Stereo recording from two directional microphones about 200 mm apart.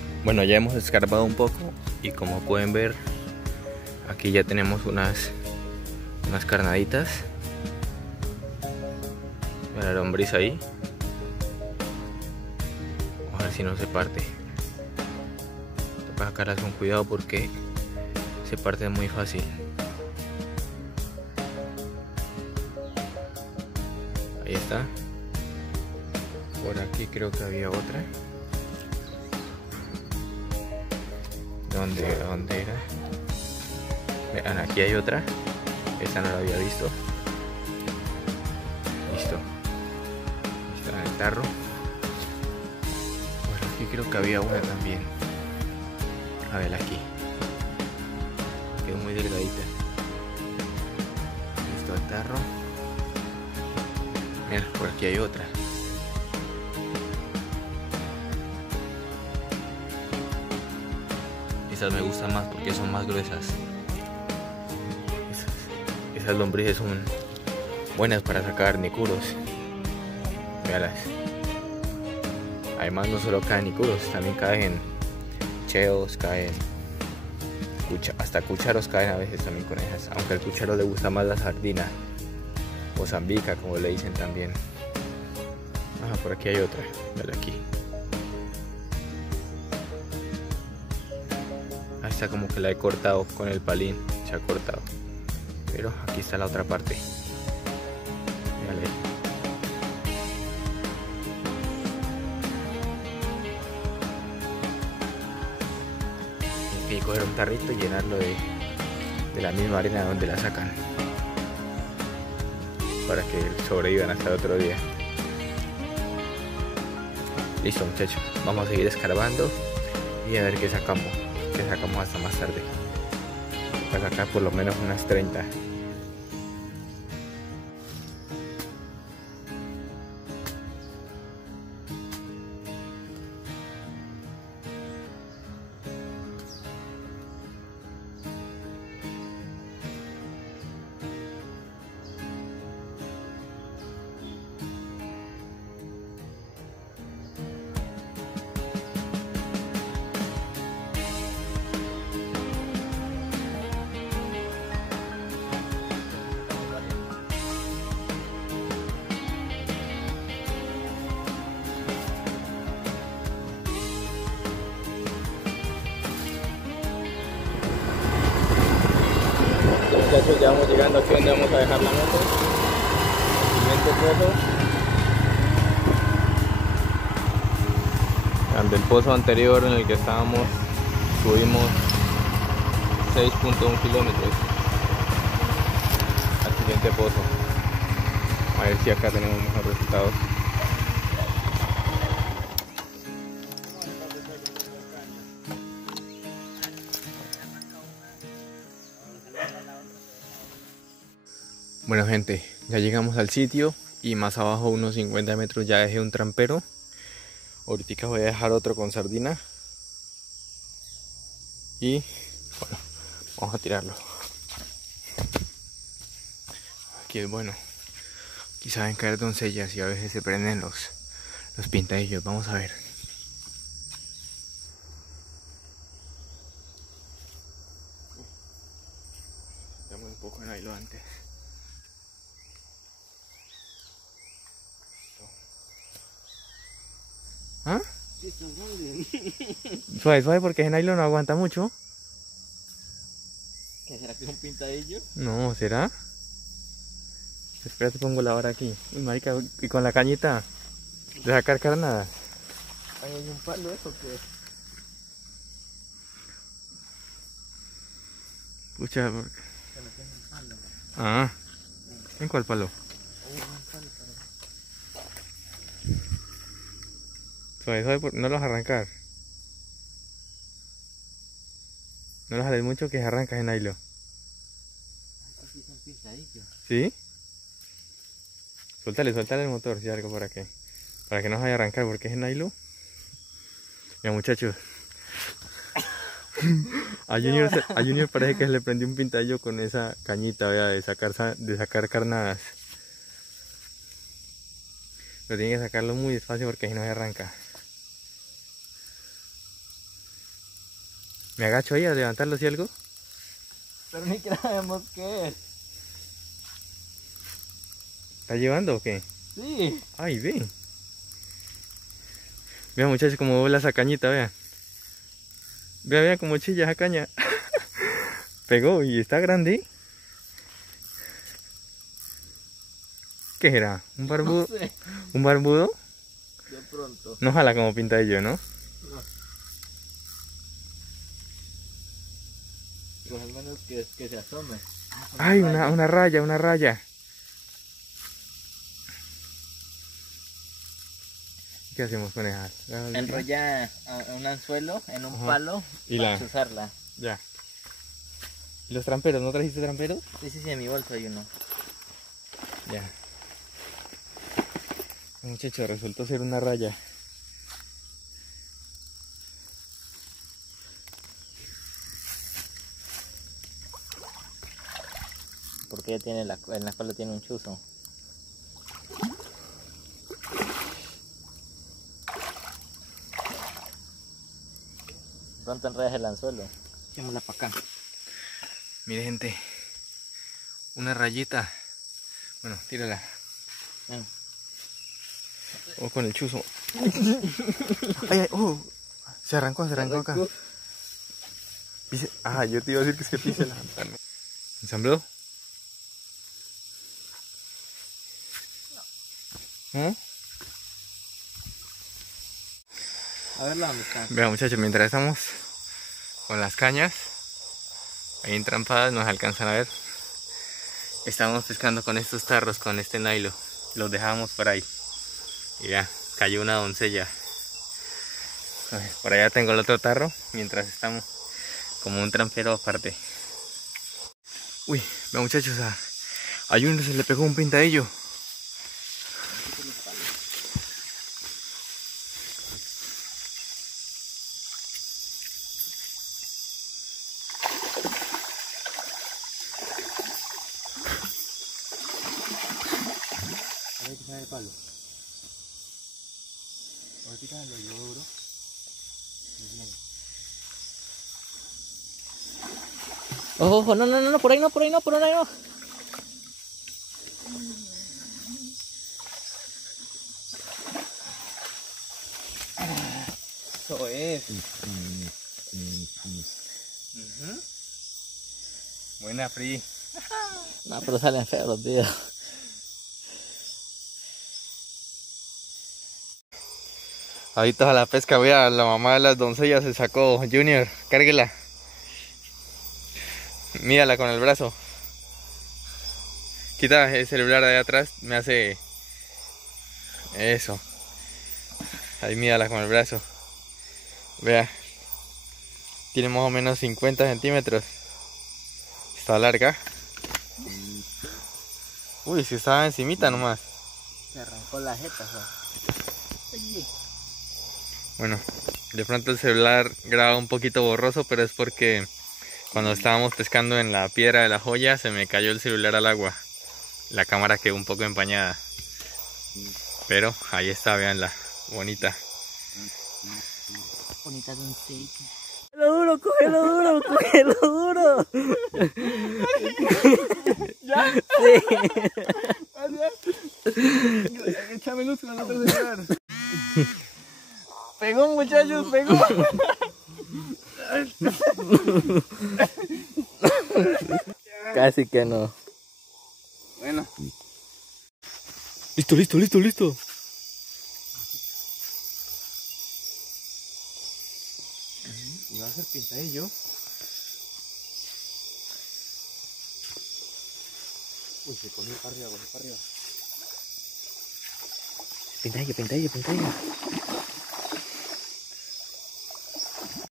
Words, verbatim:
Bueno, ya hemos escarbado un poco y como pueden ver, aquí ya tenemos unas, unas carnaditas. La lombriz ahí. Vamos a ver si no se parte. Toca sacarlas con cuidado porque se parte muy fácil. Ahí está. Por aquí creo que había otra. ¿Dónde era? ¿Dónde era? Vean, aquí hay otra. Esta no la había visto. Listo. Está en el tarro. Por aquí creo que había una también. A ver, aquí. Quedó muy delgadita. Listo, el tarro. Mira, por aquí hay otra. Estas me gustan más porque son más gruesas. Esas, esas lombrices son buenas para sacar nicuros. Véalas. Además no solo caen nicuros, también caen cheos, caen cucha, hasta cucharos caen a veces también con esas. Aunque al cucharo le gusta más la sardina o zambica, como le dicen también. Ah, por aquí hay otra. Véala aquí. Esta como que la he cortado con el palín, se ha cortado. Pero aquí está la otra parte. Véale. Hay que coger un tarrito y llenarlo de, de la misma arena donde la sacan, para que sobrevivan hasta el otro día. Listo, muchachos, vamos a seguir escarbando y a ver qué sacamos. Que sacamos hasta más tarde. Para sacar por lo menos unas treinta. Muchachos, ya vamos llegando aquí donde vamos a dejar la moto. Siguiente pozo. Del pozo anterior en el que estábamos subimos seis punto uno kilómetros al siguiente pozo. A ver si acá tenemos mejores resultados. Bueno gente, ya llegamos al sitio y más abajo unos cincuenta metros ya dejé un trampero. Ahorita voy a dejar otro con sardina. Y bueno, vamos a tirarlo. Aquí es bueno. Aquí saben caer doncellas y a veces se prenden los, los pintadillos. Vamos a ver. Dame un poco en hilo antes. ¿Ah? Suave, suave, porque ese nylon no aguanta mucho. ¿Qué será que es un pintadillo? No, ¿será? Espérate, pongo la vara aquí. Uy, marica, y con la cañita de sacar carnadas. ¿Hay un palo eso que? Pucha, porque... Se me tiene un palo. Ah, ¿en cuál palo? Hay un palo para... Suave, suave, no los vas a arrancar. No los jales mucho que se arranca en hilo. Aquí son pintadillos. ¿Sí? Suéltale, suéltale el motor, si algo para que para que no se vaya a arrancar, porque es en hilo. Mira muchachos. A Junior, a Junior parece que se le prendió un pintadillo con esa cañita, vea, de sacar de sacar carnadas. Pero tiene que sacarlo muy despacio porque si no se arranca. Me agacho ahí a levantarlo si algo. Pero ni que sabemos qué es. ¿Está llevando o qué? Sí. Ay, ve. Vean muchachos cómo dobla esa cañita, vean. Vean, vean cómo chilla esa caña. Pegó y está grande. ¿Qué será? ¿Un barbudo? No sé. ¿Un barbudo? De pronto. No jala como pintadillo, ¿no? No. Pues al menos que, que se asome. Ah, una Ay, raya. Una, una raya, una raya. ¿Qué hacemos con esa? Enrolla un anzuelo en un Ajá. palo y para la... usarla. Ya. ¿Y los tramperos? ¿No trajiste tramperos? Sí, sí, sí, en mi bolso hay uno. Ya. Muchacho, resultó ser una raya. Porque ella tiene la, en la cola tiene un chuzo. Pronto enredas el anzuelo. Echémosla para acá. Mire, gente, una rayita. Bueno, tírala. Bueno. O con el chuzo. Ay, ay, oh, se arrancó, se arrancó acá. Pise. Ah, yo te iba a decir que se pise la ventana. ¿Ensambló? No. ¿Eh? A ver dónde está. Vean muchachos, mientras estamos con las cañas ahí entrampadas, nos alcanzan a ver. Estábamos pescando con estos tarros, con este nylon. Los dejábamos por ahí. Y ya, cayó una doncella. Por allá tengo el otro tarro, mientras estamos como un trampero aparte. Uy, vean muchachos, a, a Junior se le pegó un pintadillo. A ver, quita el palo. Ahorita lo llevo duro. Ojo, ojo, no, no, no, por ahí no, por ahí no, por ahí no. Eso es. Uh-huh. Buena, Free. No, pero salen feos los videos. Ahorita a la pesca, voy a la mamá de las doncellas se sacó. Junior, cárguela. Mírala con el brazo. Quita el celular de ahí atrás, me hace eso. Ahí mírala con el brazo. Vea. Tiene más o menos cincuenta centímetros. Está larga. Uy, si estaba encimita nomás. Se arrancó la jeta, ¿sí? Bueno, de pronto el celular graba un poquito borroso, pero es porque cuando estábamos pescando en la piedra de la joya se me cayó el celular al agua. La cámara quedó un poco empañada. Pero ahí está, veanla, bonita. Bonita doncella. Cógelo duro, cógelo duro, cógelo duro. ¿Ya? Sí. Échame luz con el otro celular. Pegó, muchachos, pegó. Casi que no. Bueno. Listo, listo, listo, listo. Y va a ser pintadillo. Uy, se cogió para arriba, cogió para arriba. Pintadillo, pintadillo, pintadillo.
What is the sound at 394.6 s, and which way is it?
Cricket, 5° left (ahead or behind).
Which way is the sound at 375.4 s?
15° right (ahead or behind).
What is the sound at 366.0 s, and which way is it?
Speech, 15° left (ahead or behind).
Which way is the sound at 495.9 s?
5° right (ahead or behind).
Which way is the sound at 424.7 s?
15° left (ahead or behind).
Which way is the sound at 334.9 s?
15° left (ahead or behind).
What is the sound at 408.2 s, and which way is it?
Speech, centre (ahead or behind).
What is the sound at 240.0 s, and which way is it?
Cricket, centre (ahead or behind).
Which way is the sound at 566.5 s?
Centre (ahead or behind).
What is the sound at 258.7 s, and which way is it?
Cricket, 5° left (ahead or behind).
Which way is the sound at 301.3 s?
10° left (ahead or behind).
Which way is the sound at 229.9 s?
40° right (ahead or behind).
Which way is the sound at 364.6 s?
Centre (ahead or behind).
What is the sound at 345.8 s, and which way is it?
Speech, 30° left (ahead or behind).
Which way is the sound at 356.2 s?
20° left (ahead or behind).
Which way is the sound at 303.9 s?
10° left (ahead or behind).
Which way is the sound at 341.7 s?
15° left (ahead or behind).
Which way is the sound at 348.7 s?
30° left (ahead or behind).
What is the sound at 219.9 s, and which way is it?
Cricket, 15° left (ahead or behind).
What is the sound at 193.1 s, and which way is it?
Music, 40° right (ahead or behind).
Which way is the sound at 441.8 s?
20° left (ahead or behind).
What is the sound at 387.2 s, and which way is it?
Speech, 10° left (ahead or behind).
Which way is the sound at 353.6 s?
35° left (ahead or behind).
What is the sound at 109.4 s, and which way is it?
Speech, centre (ahead or behind).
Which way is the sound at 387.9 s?
10° right (ahead or behind).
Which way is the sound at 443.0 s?
10° left (ahead or behind).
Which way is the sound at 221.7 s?
25° right (ahead or behind).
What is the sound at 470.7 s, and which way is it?
Speech, 25° right (ahead or behind).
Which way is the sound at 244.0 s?
35° left (ahead or behind).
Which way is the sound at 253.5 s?
5° left (ahead or behind).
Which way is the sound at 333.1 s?
20° left (ahead or behind).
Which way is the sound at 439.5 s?
10° left (ahead or behind).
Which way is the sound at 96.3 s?
5° left (ahead or behind).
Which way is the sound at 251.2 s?
5° right (ahead or behind).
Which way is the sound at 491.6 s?
Centre (ahead or behind).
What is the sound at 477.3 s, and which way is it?
Speech, 5° left (ahead or behind).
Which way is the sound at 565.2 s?
5° left (ahead or behind).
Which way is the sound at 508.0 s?
10° left (ahead or behind).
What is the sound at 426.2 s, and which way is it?
Speech, 25° left (ahead or behind).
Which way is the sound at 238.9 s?
40° left (ahead or behind).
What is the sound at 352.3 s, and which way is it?
Cricket, 35° left (ahead or behind).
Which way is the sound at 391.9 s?
10° right (ahead or behind).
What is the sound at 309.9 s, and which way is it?
Speech, centre (ahead or behind).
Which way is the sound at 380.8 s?
Centre (ahead or behind).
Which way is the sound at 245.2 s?
Centre (ahead or behind).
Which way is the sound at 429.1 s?
10° left (ahead or behind).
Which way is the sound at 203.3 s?
5° left (ahead or behind).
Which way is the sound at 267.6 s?
10° left (ahead or behind).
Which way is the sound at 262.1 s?
5° left (ahead or behind).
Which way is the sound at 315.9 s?
5° left (ahead or behind).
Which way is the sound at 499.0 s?
Centre (ahead or behind).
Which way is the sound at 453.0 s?
25° right (ahead or behind).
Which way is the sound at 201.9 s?
5° right (ahead or behind).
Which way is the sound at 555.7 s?
5° right (ahead or behind).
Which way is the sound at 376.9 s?
20° left (ahead or behind).